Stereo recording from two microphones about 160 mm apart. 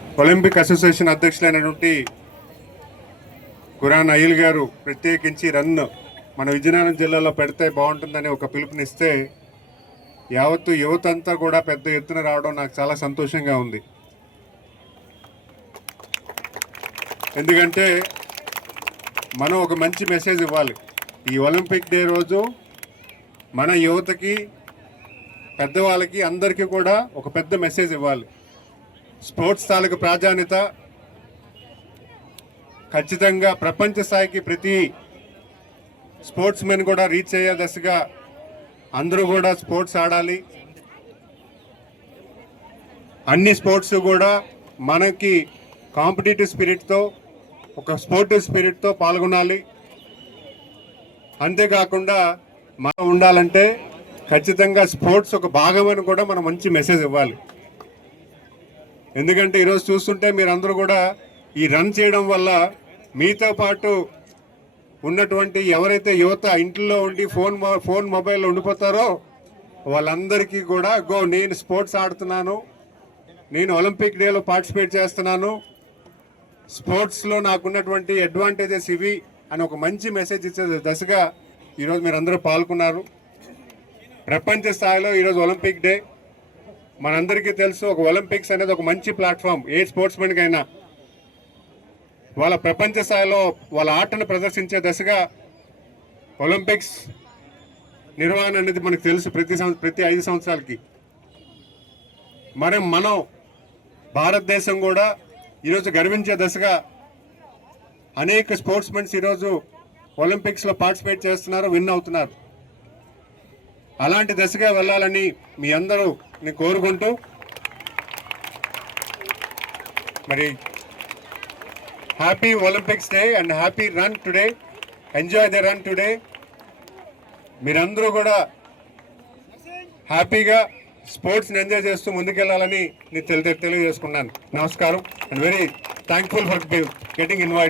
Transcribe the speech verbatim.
Olympic association అధ్యక్షులైనటువంటి Quran oil గారు ప్రత్యేకించి run మన విజయనగరం జిల్లాలో పెడితే బాగుంటుందని ఒక పిలుపునిస్తే యావత్తు యువత అంతా కూడా పెద్ద ఎత్తున రావడం నాకు చాలా సంతోషంగా ఉంది. ఎందుకంటే మనం ఒక మంచి మెసేజ్ ఇవ్వాలి. ఈ ఒలింపిక్ డే రోజు మన యువతకి, పెద్దవాళ్ళకి, అందరికీ కూడా ఒక పెద్ద మెసేజ్ ఇవ్వాలి. స్పోర్ట్స్ తాలూకు ప్రాధాన్యత ఖచ్చితంగా ప్రపంచ స్థాయికి ప్రతి స్పోర్ట్స్ మెన్ కూడా రీచ్ అయ్యే దశగా అందరూ కూడా స్పోర్ట్స్ ఆడాలి. అన్ని స్పోర్ట్స్ కూడా మనకి కాంపిటేటివ్ స్పిరిట్తో, ఒక స్పోర్టివ్ స్పిరిట్తో పాల్గొనాలి. అంతేకాకుండా మనం ఉండాలంటే ఖచ్చితంగా స్పోర్ట్స్ ఒక భాగమని కూడా మనం మంచి మెసేజ్ ఇవ్వాలి. ఎందుకంటే ఈరోజు చూస్తుంటే మీరందరూ కూడా ఈ రన్ చేయడం వల్ల మీతో పాటు ఉన్నటువంటి ఎవరైతే యువత ఇంట్లో ఉండి ఫోన్ ఫోన్ మొబైల్లో ఉండిపోతారో వాళ్ళందరికీ కూడా గో నేను స్పోర్ట్స్ ఆడుతున్నాను, నేను ఒలింపిక్ డేలో పార్టిసిపేట్ చేస్తున్నాను, స్పోర్ట్స్లో నాకున్నటువంటి అడ్వాంటేజెస్ ఇవి అని ఒక మంచి మెసేజ్ ఇచ్చే దశగా ఈరోజు మీరు అందరూ పాల్గొన్నారు. ప్రపంచ స్థాయిలో ఈరోజు ఒలింపిక్ డే మనందరికీ తెలుసు. ఒక ఒలింపిక్స్ అనేది ఒక మంచి ప్లాట్ఫామ్ ఏ స్పోర్ట్స్ మెన్కైనా వాళ్ళ ప్రపంచ స్థాయిలో వాళ్ళ ఆటను ప్రదర్శించే దశగా ఒలింపిక్స్ నిర్వహణ అనేది మనకు తెలుసు ప్రతి ప్రతి ఐదు సంవత్సరాలకి. మరి మనం భారతదేశం కూడా ఈరోజు గర్వించే దశగా అనేక స్పోర్ట్స్ మెన్స్ ఈరోజు ఒలింపిక్స్లో పార్టిసిపేట్ చేస్తున్నారు, విన్ అవుతున్నారు. అలాంటి దశగా వెళ్ళాలని మీ అందరూ నేను కోరుకుంటూ, మరి happy Olympics day and happy run today, enjoy the run today. మీరందరూ కూడా హ్యాపీగా స్పోర్ట్స్ని ఎంజాయ్ చేస్తూ ముందుకెళ్ళాలని నేను తెలియ తెలియజేసుకున్నాను. నమస్కారం and very thankful for getting invite.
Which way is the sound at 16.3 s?
50° left (ahead or behind).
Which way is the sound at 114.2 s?
35° left (ahead or behind).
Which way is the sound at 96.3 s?
80° left.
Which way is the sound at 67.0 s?
35° left (ahead or behind).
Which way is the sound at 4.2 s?
50° left (ahead or behind).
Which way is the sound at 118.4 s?
60° left (ahead or behind).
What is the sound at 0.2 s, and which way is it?
Speech, 55° left (ahead or behind).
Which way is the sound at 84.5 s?
85° left.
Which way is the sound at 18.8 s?
35° left (ahead or behind).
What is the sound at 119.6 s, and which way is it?
Typing, 90° left.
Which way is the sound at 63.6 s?
35° left (ahead or behind).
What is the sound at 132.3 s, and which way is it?
Speech, 40° left (ahead or behind).